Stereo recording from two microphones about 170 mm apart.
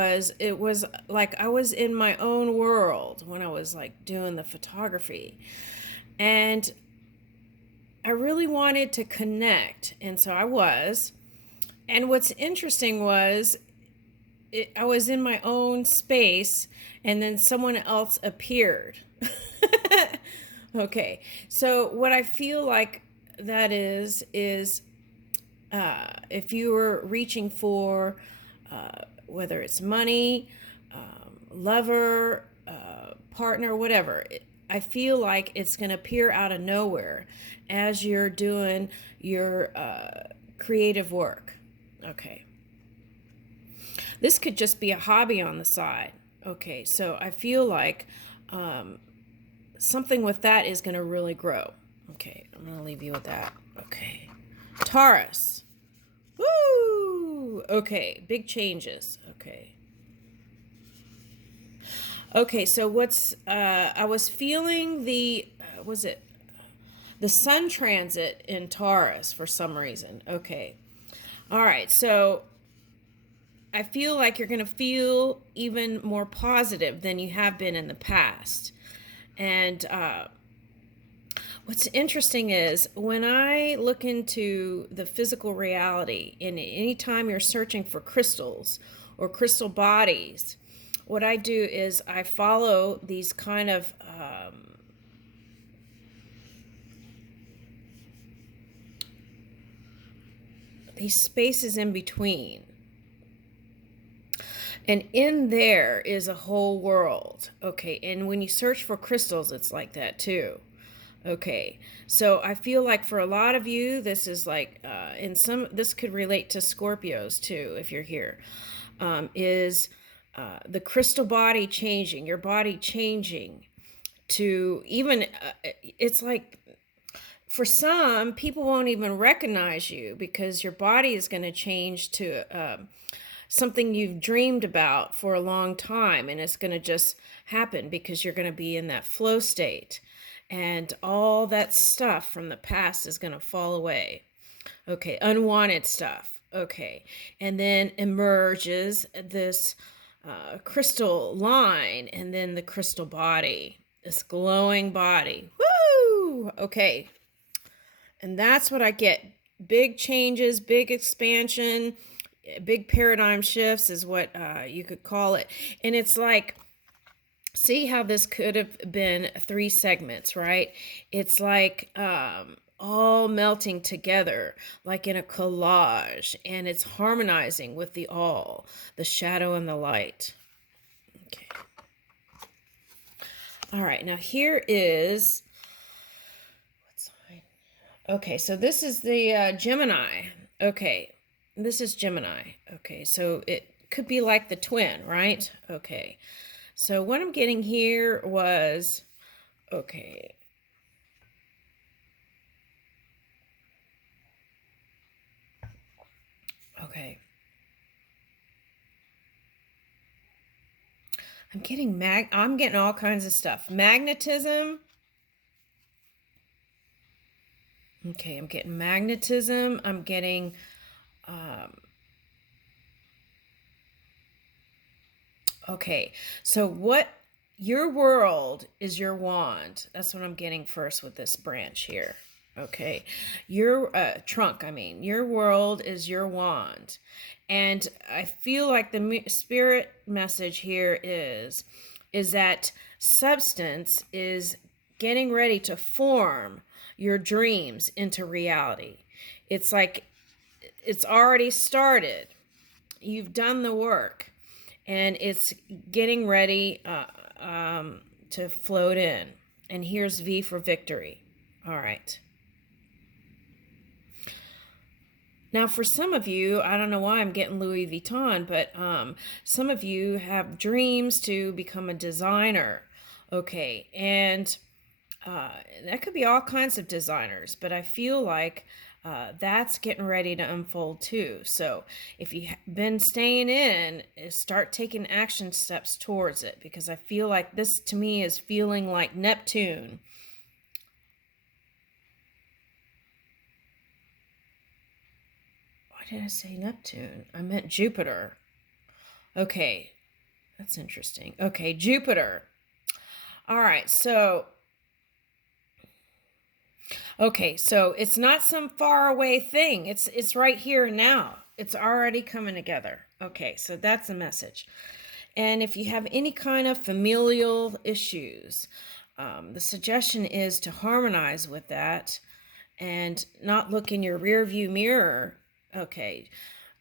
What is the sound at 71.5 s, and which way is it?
A woman's voice, 50° right (ahead or behind).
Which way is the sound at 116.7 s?
55° right (ahead or behind).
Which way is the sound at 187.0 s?
65° right (ahead or behind).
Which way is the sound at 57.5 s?
40° right (ahead or behind).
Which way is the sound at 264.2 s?
50° right (ahead or behind).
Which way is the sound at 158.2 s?
50° right (ahead or behind).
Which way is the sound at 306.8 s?
55° right (ahead or behind).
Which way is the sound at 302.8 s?
55° right (ahead or behind).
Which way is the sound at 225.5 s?
55° right (ahead or behind).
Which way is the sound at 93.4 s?
55° right (ahead or behind).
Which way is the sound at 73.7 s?
55° right (ahead or behind).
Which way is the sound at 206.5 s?
60° right (ahead or behind).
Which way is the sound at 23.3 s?
45° right (ahead or behind).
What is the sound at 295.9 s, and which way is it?
Speech, 60° right (ahead or behind).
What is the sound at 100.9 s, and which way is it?
Speech, 55° right (ahead or behind).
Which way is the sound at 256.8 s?
55° right (ahead or behind).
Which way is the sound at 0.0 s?
45° right (ahead or behind).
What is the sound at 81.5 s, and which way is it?
Speech, 55° right (ahead or behind).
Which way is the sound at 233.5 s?
55° right (ahead or behind).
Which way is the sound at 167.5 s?
60° right (ahead or behind).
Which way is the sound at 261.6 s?
55° right (ahead or behind).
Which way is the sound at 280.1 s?
60° right (ahead or behind).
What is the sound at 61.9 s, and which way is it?
A woman's voice, 45° right (ahead or behind).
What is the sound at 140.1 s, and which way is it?
Speech, 55° right (ahead or behind).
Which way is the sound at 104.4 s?
55° right (ahead or behind).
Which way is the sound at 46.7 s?
45° right (ahead or behind).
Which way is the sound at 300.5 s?
50° right (ahead or behind).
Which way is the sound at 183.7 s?
45° right (ahead or behind).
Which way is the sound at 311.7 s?
65° right (ahead or behind).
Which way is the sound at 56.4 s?
40° right (ahead or behind).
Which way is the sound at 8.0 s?
45° right (ahead or behind).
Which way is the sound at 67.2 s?
35° right (ahead or behind).